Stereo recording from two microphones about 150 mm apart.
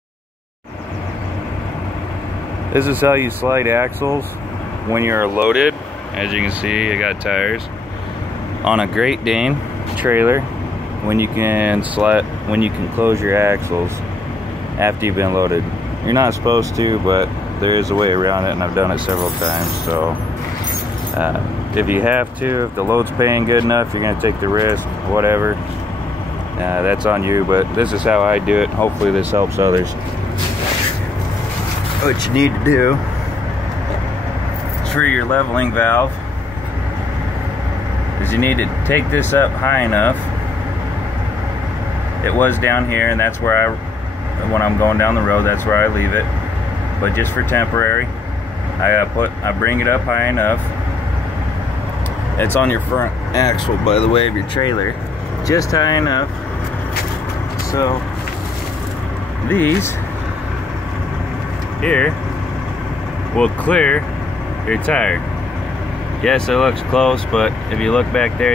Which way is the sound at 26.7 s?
10° right (ahead or behind).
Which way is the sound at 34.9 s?
10° left (ahead or behind).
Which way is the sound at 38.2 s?
15° left (ahead or behind).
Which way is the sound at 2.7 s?
10° right (ahead or behind).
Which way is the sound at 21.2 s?
10° right (ahead or behind).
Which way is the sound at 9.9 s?
15° right (ahead or behind).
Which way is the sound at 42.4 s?
15° left (ahead or behind).